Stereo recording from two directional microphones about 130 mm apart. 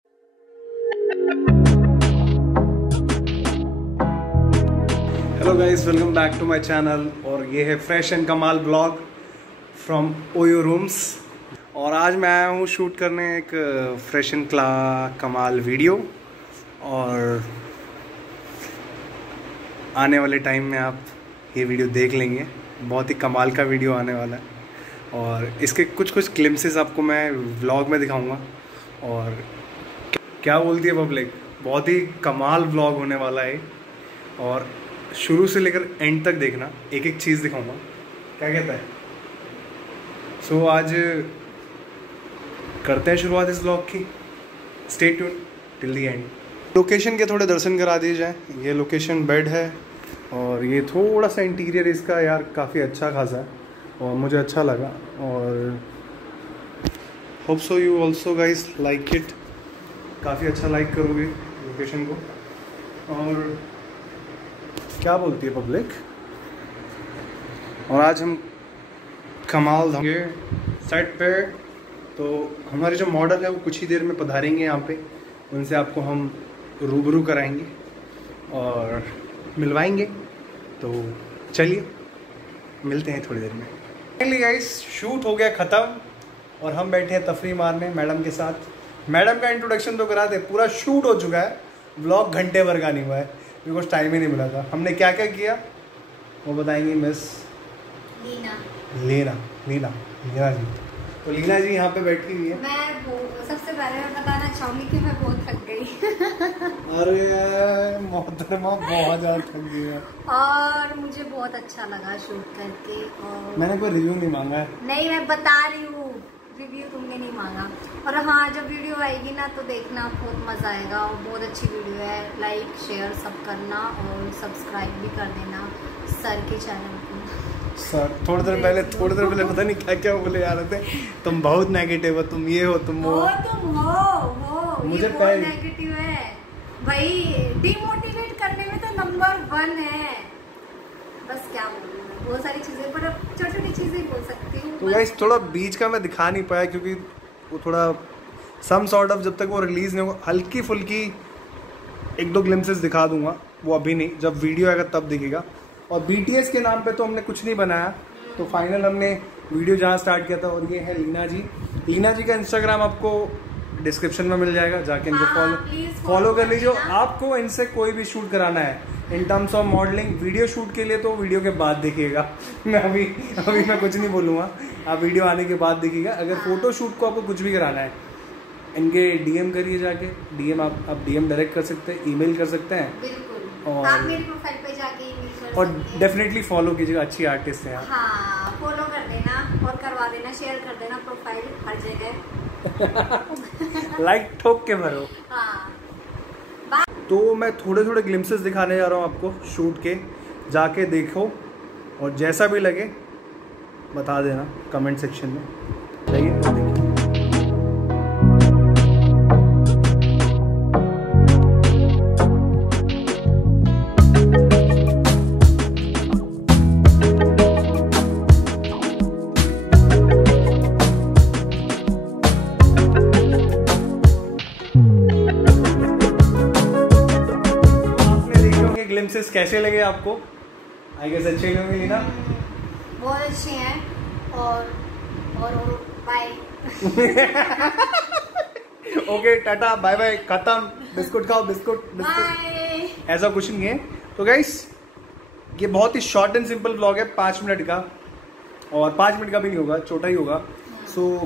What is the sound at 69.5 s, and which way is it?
A man's voice, centre (ahead or behind).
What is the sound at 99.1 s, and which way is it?
Speech, 5° left (ahead or behind).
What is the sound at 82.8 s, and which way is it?
A man's voice, centre (ahead or behind).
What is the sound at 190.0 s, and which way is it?
A woman's voice, 15° right (ahead or behind).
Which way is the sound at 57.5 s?
Centre (ahead or behind).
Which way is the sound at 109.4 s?
20° right (ahead or behind).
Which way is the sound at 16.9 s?
Centre (ahead or behind).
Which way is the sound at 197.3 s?
Centre (ahead or behind).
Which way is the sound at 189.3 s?
20° right (ahead or behind).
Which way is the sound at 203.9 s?
Centre (ahead or behind).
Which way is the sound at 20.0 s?
5° left (ahead or behind).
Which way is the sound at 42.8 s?
5° right (ahead or behind).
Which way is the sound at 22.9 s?
5° left (ahead or behind).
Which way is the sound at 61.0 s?
10° right (ahead or behind).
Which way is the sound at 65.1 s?
35° left (ahead or behind).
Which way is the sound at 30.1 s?
5° right (ahead or behind).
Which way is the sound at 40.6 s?
5° right (ahead or behind).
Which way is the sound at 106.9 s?
65° left (ahead or behind).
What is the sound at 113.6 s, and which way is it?
A man's voice, 35° left (ahead or behind).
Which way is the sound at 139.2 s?
20° right (ahead or behind).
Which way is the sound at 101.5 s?
70° left (ahead or behind).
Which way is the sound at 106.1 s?
25° right (ahead or behind).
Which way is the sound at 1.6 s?
Centre (ahead or behind).